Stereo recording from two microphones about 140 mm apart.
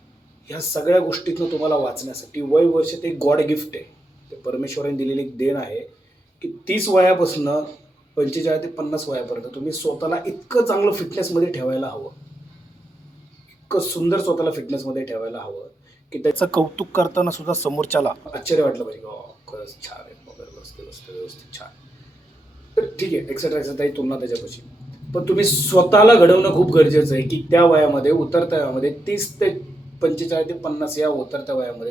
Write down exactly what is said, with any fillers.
ह्या सगळ्या गोष्टीतनं तुम्हाला वाचण्यासाठी वय वर्ष ते गॉड गिफ्ट आहे, ते परमेश्वराने दिलेली एक देण आहे की तीस वयापासून पंचेचाळीस ते पन्नास वयापर्यंत तुम्ही स्वतःला इतकं चांगलं फिटनेसमध्ये ठेवायला हवं, इतकं सुंदर स्वतःला फिटनेसमध्ये ठेवायला हवं की त्याचं कौतुक करताना सुद्धा समोरच्याला आश्चर्य वाटलं पाहिजे, खरंच छान आहे वगैरे, व्यवस्थित व्यवस्थित व्यवस्थित छान. तर ठीक आहे, एक्सेट्रा एक्सेट्रा ही तुलना त्याच्यापाशी. पण तुम्ही स्वतःला घडवणं खूप गरजेचं आहे की त्या वयामध्ये, उतरत्या वयामध्ये, तीस ते पंचेचाळीस ते पन्नास या उतरत्या वयामध्ये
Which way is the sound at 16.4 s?
10° left (ahead or behind).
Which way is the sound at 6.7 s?
15° left (ahead or behind).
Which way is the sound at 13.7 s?
20° left (ahead or behind).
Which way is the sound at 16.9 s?
20° left (ahead or behind).